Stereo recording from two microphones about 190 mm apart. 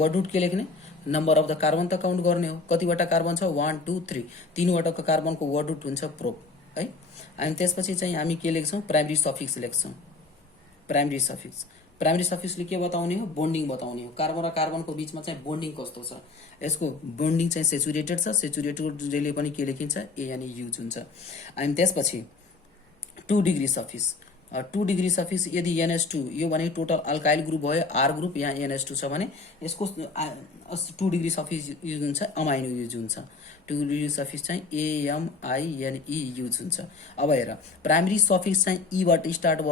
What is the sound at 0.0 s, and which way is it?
A man's voice, 35° left (ahead or behind).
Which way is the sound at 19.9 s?
40° left (ahead or behind).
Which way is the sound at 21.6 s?
35° left (ahead or behind).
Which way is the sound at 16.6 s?
40° left (ahead or behind).